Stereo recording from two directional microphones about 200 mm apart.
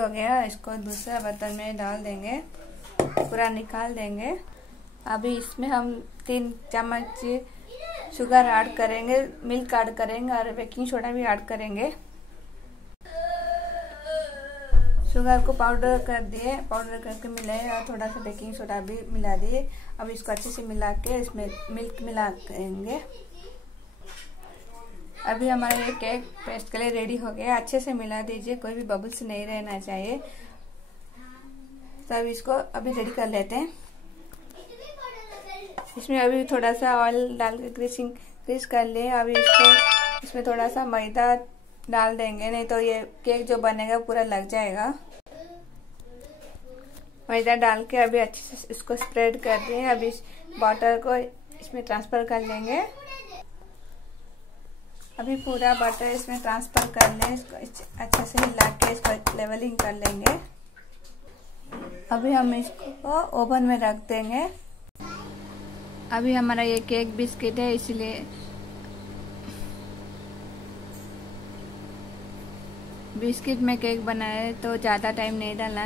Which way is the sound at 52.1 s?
Centre (ahead or behind).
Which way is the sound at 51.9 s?
15° left (ahead or behind).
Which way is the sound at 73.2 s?
5° left (ahead or behind).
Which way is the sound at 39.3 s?
45° left (ahead or behind).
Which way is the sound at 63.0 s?
10° left (ahead or behind).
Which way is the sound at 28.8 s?
10° left (ahead or behind).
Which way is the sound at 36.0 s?
5° left (ahead or behind).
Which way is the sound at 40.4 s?
10° left (ahead or behind).